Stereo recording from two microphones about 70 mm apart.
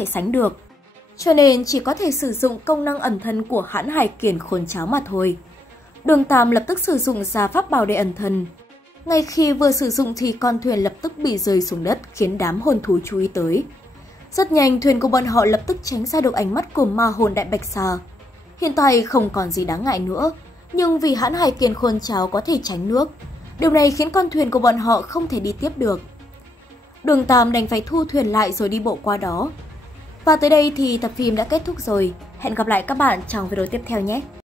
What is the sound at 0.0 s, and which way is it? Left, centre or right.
Speech, left.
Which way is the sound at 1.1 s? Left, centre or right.
Left.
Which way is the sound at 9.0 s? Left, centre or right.
Left.